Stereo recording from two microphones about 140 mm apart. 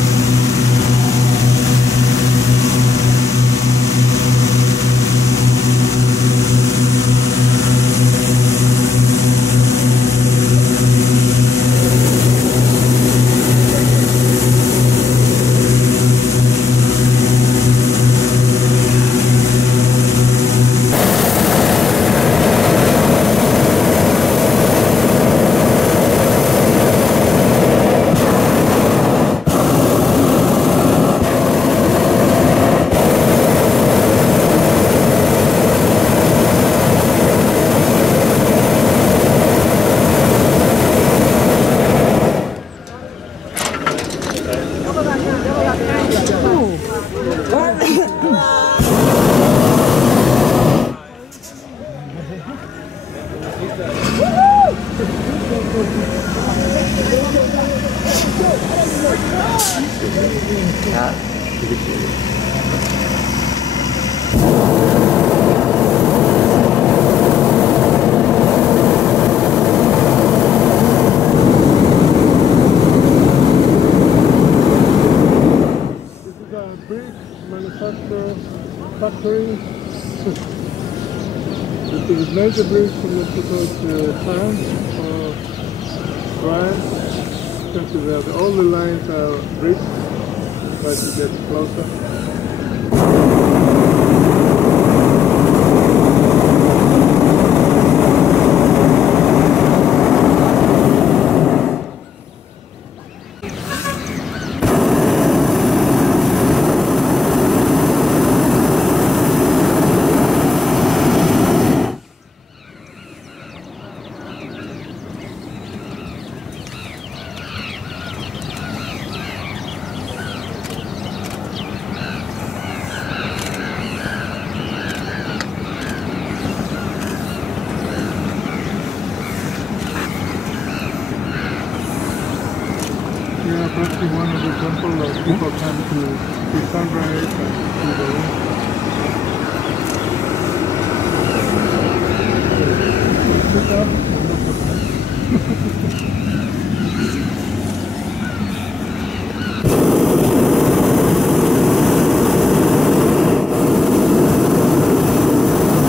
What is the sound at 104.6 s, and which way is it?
Vehicle, centre (ahead or behind).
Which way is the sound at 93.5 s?
5° right (ahead or behind).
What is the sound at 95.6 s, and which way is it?
Vehicle, 20° left (ahead or behind).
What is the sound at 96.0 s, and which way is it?
Vehicle, 5° right (ahead or behind).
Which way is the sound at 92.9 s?
20° left (ahead or behind).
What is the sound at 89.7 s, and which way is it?
Speech, 25° left (ahead or behind).